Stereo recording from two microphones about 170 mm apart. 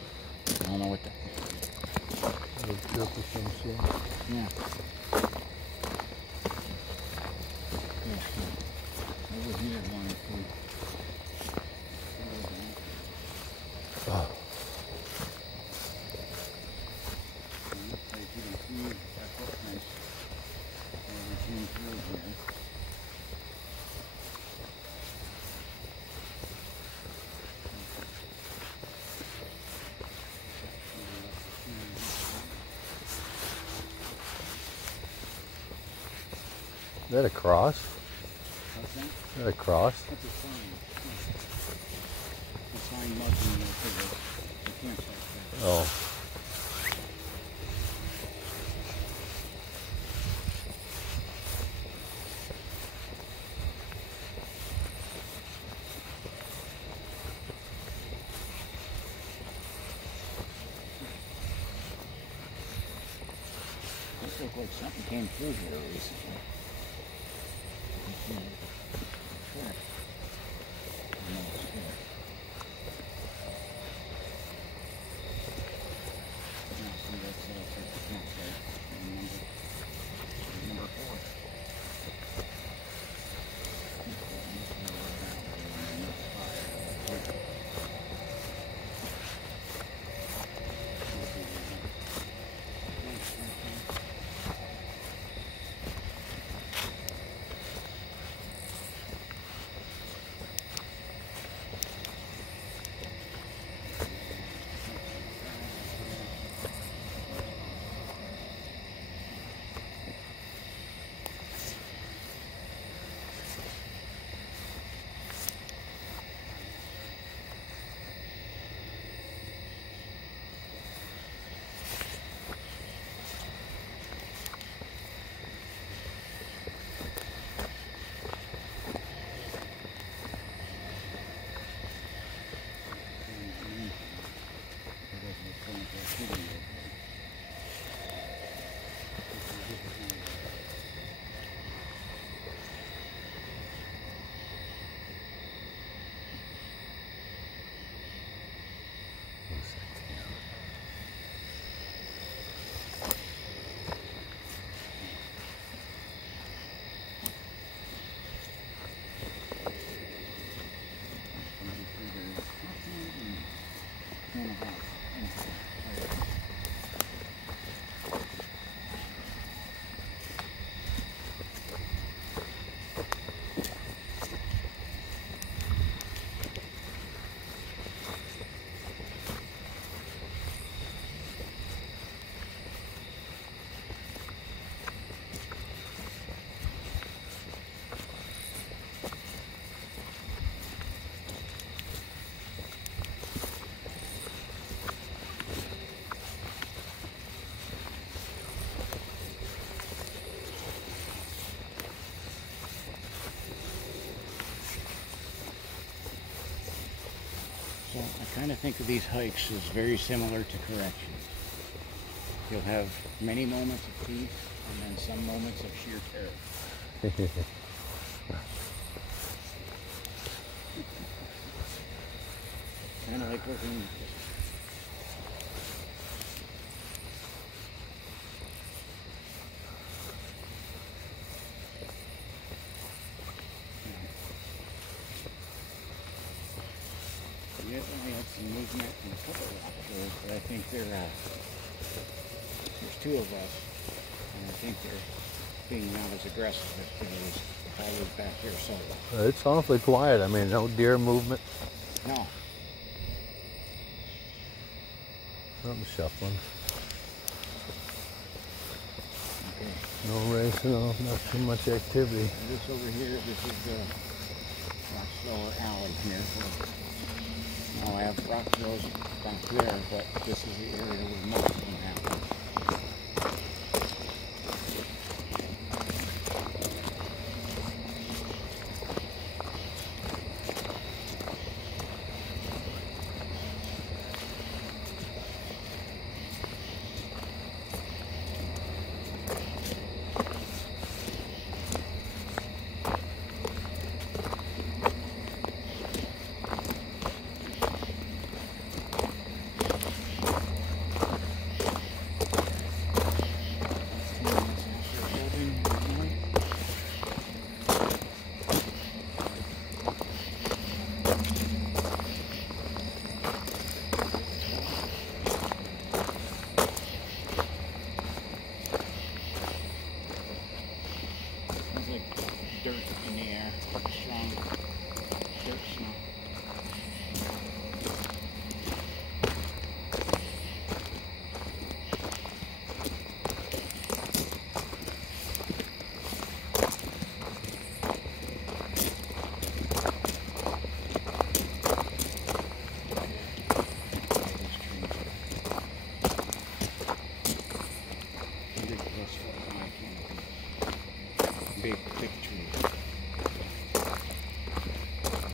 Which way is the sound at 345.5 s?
5° left (ahead or behind).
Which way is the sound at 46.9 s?
10° left (ahead or behind).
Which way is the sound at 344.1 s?
5° left (ahead or behind).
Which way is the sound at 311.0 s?
10° left (ahead or behind).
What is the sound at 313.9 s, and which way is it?
Cricket, 10° left (ahead or behind).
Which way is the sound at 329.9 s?
20° left (ahead or behind).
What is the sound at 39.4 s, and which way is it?
Speech, 15° left (ahead or behind).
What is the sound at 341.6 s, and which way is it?
Walk, 5° left (ahead or behind).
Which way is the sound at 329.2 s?
10° left (ahead or behind).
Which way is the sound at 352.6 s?
5° left (ahead or behind).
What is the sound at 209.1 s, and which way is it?
Speech, 50° left (ahead or behind).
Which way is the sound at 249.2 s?
10° left (ahead or behind).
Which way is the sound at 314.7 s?
5° left (ahead or behind).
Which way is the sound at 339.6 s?
Centre (ahead or behind).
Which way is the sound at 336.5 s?
10° left (ahead or behind).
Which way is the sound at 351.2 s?
5° left (ahead or behind).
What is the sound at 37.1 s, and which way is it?
Speech, 20° left (ahead or behind).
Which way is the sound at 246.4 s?
55° left (ahead or behind).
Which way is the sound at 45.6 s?
Centre (ahead or behind).